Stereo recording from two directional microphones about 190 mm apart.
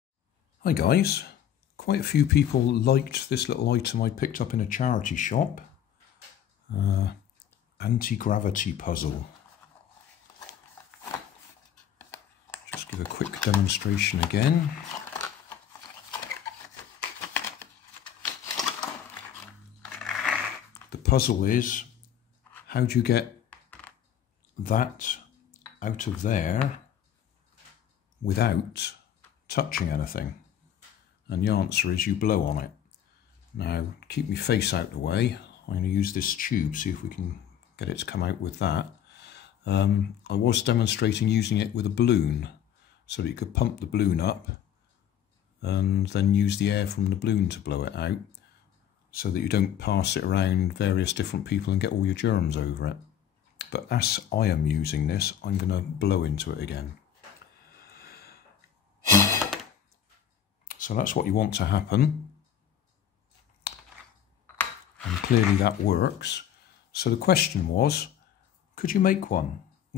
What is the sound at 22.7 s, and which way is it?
Speech, 55° left (ahead or behind).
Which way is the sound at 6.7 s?
60° left (ahead or behind).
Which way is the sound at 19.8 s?
Centre (ahead or behind).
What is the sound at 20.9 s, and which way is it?
Speech, 55° left (ahead or behind).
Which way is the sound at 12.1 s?
10° left (ahead or behind).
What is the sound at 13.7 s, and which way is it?
Speech, 60° left (ahead or behind).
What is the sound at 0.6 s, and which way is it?
Speech, 50° left (ahead or behind).